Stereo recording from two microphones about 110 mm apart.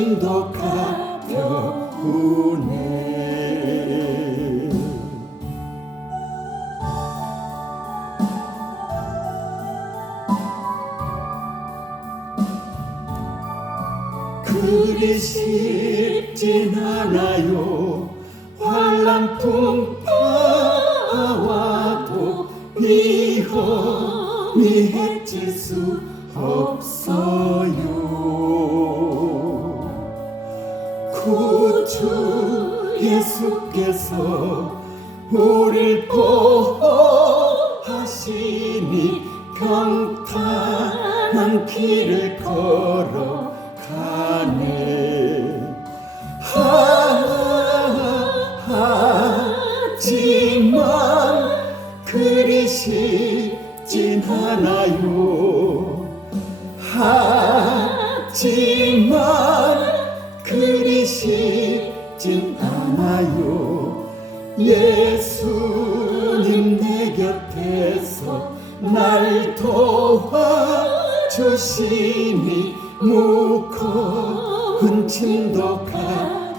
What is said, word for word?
더 가벼우네. 그리 쉽진 않아요. 환난 풍파와도 위험이 해칠 수 없어요. 구주 예수께서 우릴 보호하시니 평탄한 길을 걸어 가네. 하지만 그리 쉽진 않아요. 하지만 그리 쉽진 않아요. 예수님 내 곁에서 날 도와주시니 무거운 짐도 가벼우네.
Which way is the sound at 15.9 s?
30° right (ahead or behind).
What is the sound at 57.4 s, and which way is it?
Music, 30° right (ahead or behind).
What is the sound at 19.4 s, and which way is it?
Opera, 30° right (ahead or behind).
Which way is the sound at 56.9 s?
35° right (ahead or behind).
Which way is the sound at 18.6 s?
35° right (ahead or behind).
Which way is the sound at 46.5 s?
35° right (ahead or behind).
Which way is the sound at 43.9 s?
30° right (ahead or behind).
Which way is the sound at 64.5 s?
30° right (ahead or behind).